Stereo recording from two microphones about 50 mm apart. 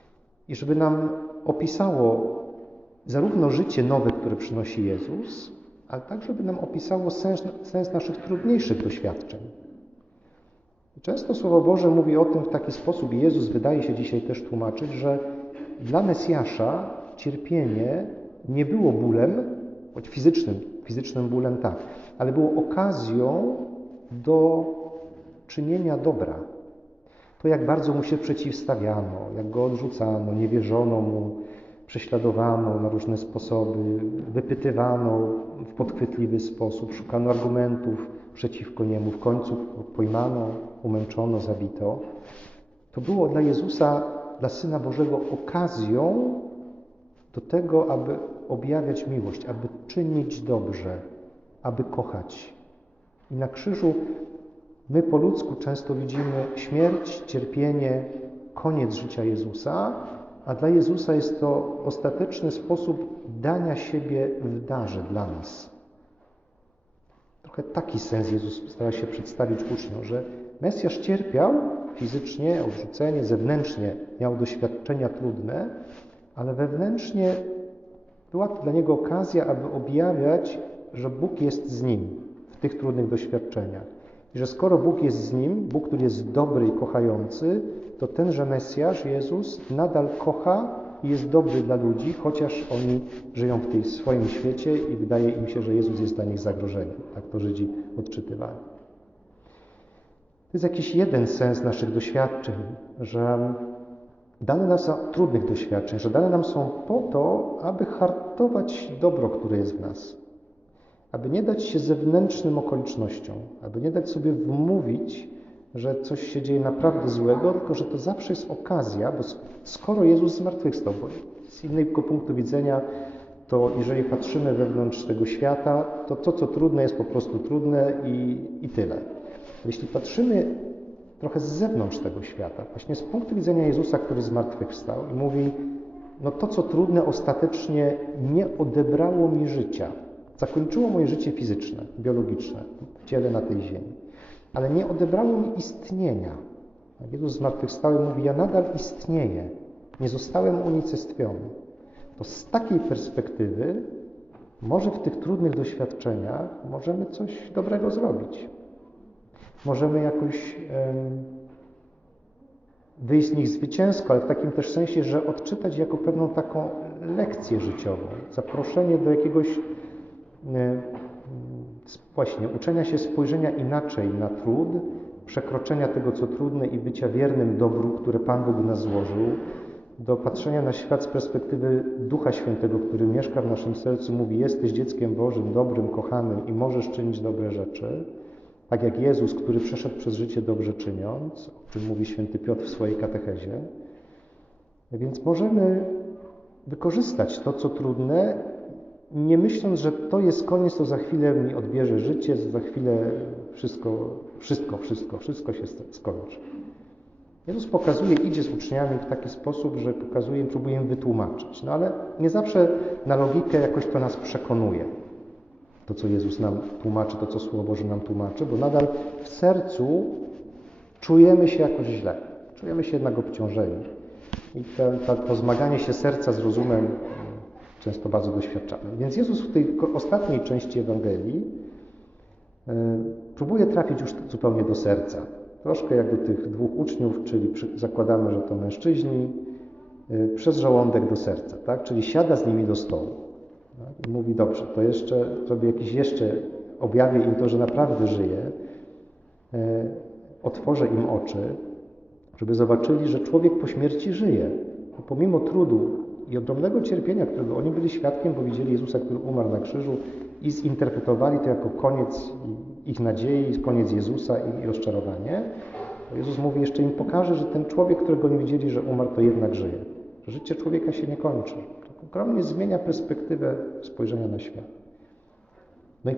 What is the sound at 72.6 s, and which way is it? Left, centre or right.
A man's voice, centre.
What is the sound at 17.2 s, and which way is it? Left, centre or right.
A man's voice, left.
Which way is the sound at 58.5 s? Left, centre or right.
Left.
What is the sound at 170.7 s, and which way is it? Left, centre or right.
A man's voice, centre.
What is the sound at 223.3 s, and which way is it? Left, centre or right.
A man's voice, left.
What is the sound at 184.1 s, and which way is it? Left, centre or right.
A man's voice, left.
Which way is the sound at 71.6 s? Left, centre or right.
Centre.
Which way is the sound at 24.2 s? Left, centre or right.
Left.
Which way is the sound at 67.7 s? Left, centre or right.
Left.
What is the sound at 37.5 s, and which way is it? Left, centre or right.
A man's voice, left.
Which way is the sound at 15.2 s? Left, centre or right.
Left.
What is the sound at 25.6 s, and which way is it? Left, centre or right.
A man's voice, left.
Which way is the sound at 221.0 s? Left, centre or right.
Left.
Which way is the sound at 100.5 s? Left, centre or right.
Left.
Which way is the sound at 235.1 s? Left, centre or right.
Left.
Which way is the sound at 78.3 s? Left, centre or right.
Left.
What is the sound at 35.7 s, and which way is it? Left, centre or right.
A man's voice, left.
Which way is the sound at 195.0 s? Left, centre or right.
Left.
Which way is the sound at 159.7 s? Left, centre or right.
Left.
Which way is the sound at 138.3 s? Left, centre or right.
Left.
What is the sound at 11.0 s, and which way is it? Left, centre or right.
A man's voice, centre.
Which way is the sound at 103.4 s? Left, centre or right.
Centre.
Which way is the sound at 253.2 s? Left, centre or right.
Left.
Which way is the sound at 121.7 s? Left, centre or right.
Left.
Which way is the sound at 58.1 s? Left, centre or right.
Centre.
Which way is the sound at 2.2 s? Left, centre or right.
Centre.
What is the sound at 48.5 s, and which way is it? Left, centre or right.
A man's voice, left.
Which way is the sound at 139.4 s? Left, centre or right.
Left.